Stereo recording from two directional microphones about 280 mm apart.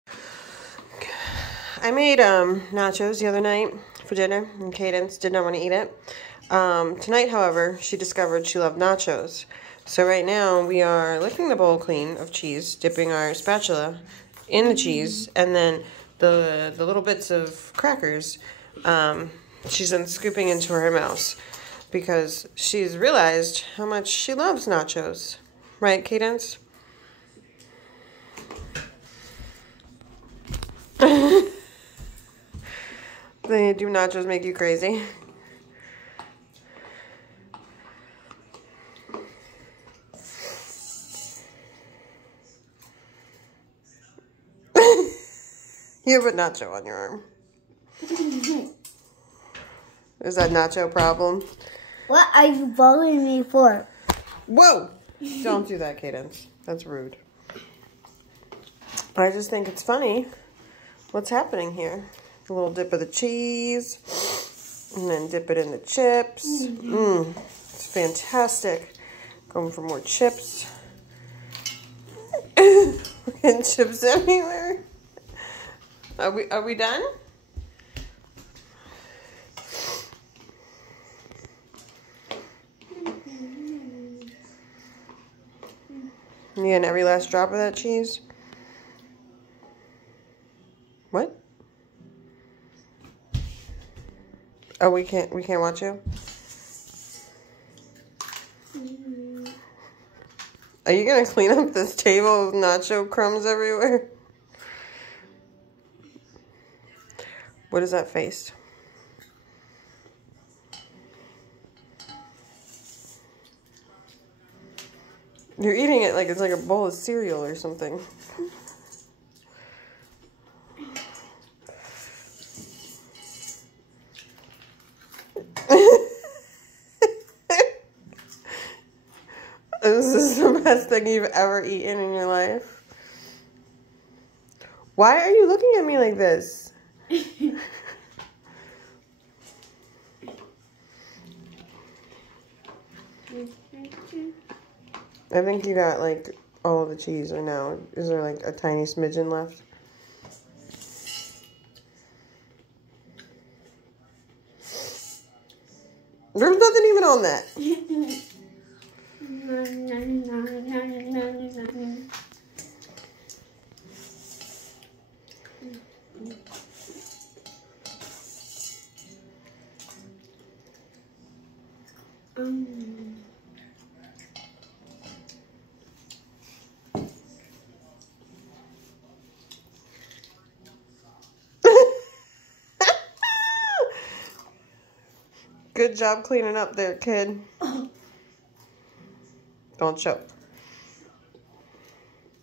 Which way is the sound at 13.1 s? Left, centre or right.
Centre.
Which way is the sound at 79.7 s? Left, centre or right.
Centre.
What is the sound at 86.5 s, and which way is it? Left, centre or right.
Speech, centre.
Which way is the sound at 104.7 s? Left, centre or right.
Centre.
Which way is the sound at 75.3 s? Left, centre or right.
Centre.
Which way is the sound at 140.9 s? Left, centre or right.
Centre.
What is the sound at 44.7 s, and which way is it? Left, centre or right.
Throat clearing, centre.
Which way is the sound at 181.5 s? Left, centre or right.
Centre.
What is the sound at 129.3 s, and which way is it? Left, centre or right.
A woman's voice, centre.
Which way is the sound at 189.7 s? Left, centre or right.
Centre.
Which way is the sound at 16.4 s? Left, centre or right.
Centre.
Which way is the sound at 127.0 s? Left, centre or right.
Centre.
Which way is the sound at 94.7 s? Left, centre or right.
Centre.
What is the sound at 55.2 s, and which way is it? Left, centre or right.
Speech, centre.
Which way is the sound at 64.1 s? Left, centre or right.
Centre.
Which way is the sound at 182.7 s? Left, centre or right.
Centre.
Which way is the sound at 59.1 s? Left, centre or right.
Centre.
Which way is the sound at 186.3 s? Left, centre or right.
Centre.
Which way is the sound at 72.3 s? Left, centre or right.
Centre.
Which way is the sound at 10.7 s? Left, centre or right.
Centre.